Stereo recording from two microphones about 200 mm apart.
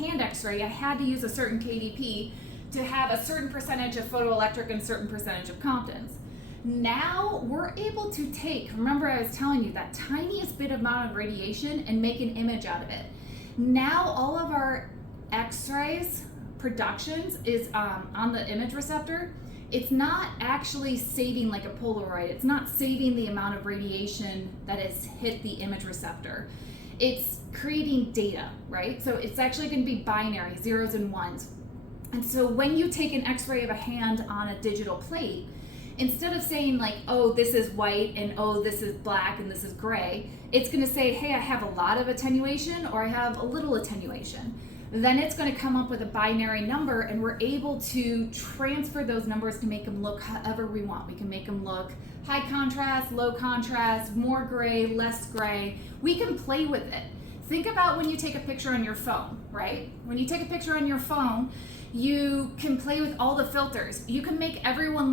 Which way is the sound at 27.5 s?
15° right (ahead or behind).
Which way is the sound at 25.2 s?
15° right (ahead or behind).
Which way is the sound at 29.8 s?
15° right (ahead or behind).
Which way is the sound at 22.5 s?
15° right (ahead or behind).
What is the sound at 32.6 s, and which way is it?
A woman's voice, 15° right (ahead or behind).